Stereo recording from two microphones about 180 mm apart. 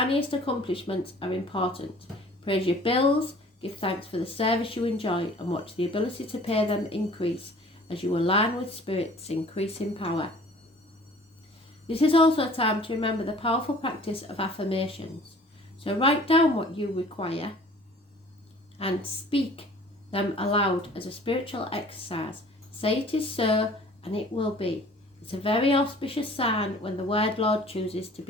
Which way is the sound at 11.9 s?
30° left (ahead or behind).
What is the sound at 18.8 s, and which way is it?
Speech, 30° left (ahead or behind).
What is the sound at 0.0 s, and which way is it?
Speech, 30° left (ahead or behind).